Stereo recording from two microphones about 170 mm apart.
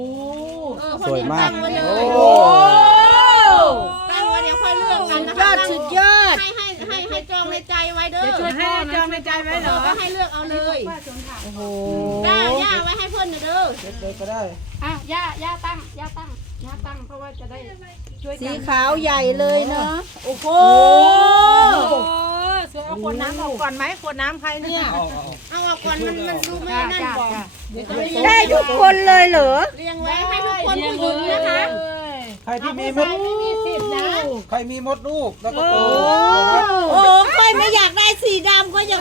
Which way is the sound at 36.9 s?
30° right (ahead or behind).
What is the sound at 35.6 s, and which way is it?
Speech, 40° left (ahead or behind).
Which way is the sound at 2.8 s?
40° right (ahead or behind).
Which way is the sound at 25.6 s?
90° right.